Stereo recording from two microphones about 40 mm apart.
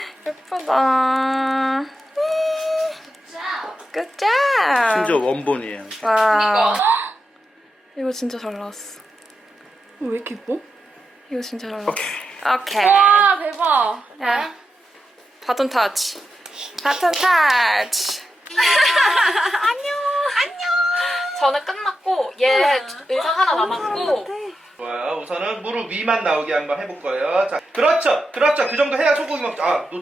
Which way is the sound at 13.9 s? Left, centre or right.
Centre.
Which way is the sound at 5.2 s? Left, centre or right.
Left.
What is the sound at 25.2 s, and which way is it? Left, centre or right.
A man's voice, right.